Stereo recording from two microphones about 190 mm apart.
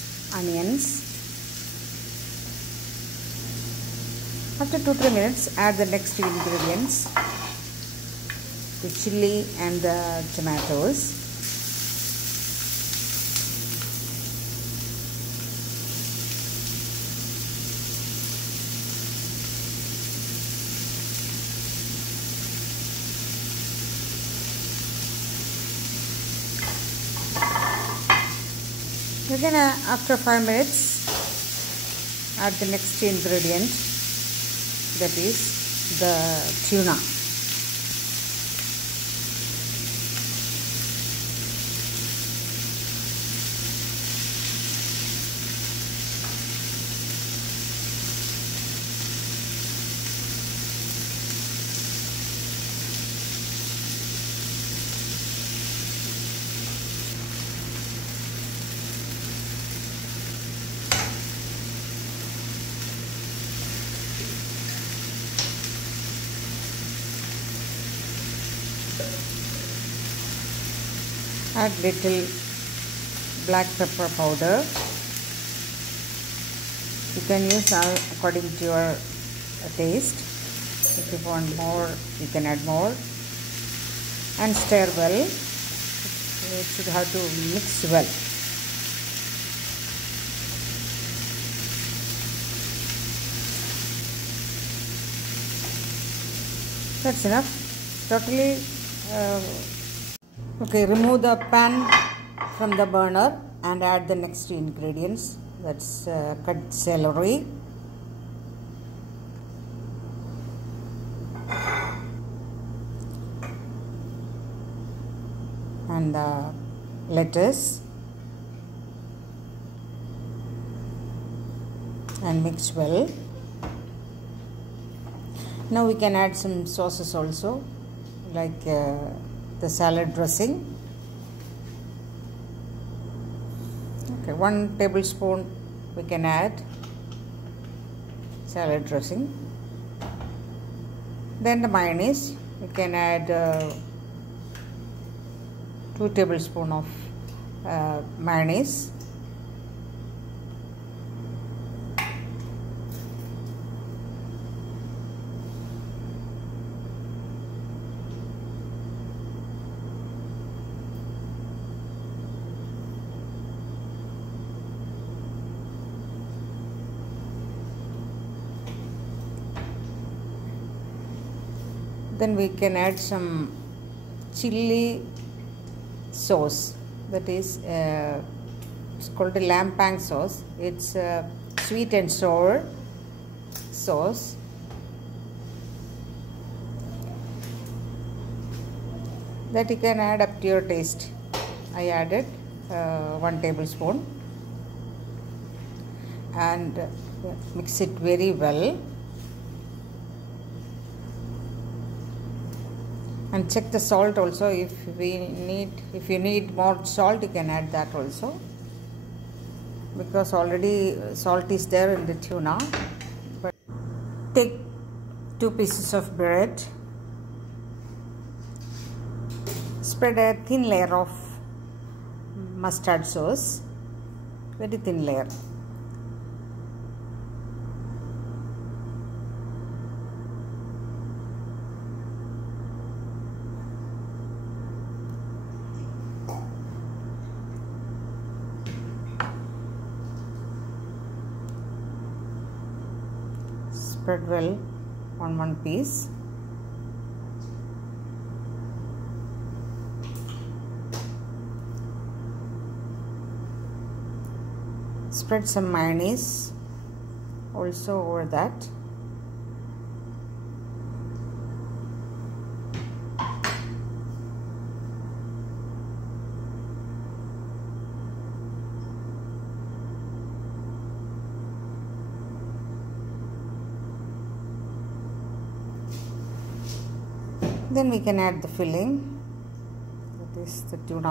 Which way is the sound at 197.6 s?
70° right (ahead or behind).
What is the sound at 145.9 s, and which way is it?
A woman's voice, 70° right (ahead or behind).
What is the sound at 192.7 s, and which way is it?
A woman's voice, 70° right (ahead or behind).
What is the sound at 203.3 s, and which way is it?
A woman's voice, 65° right (ahead or behind).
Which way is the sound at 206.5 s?
75° right (ahead or behind).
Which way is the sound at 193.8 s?
50° right (ahead or behind).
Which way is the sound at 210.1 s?
80° right.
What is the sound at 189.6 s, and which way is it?
A woman's voice, 75° right (ahead or behind).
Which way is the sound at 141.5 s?
75° right (ahead or behind).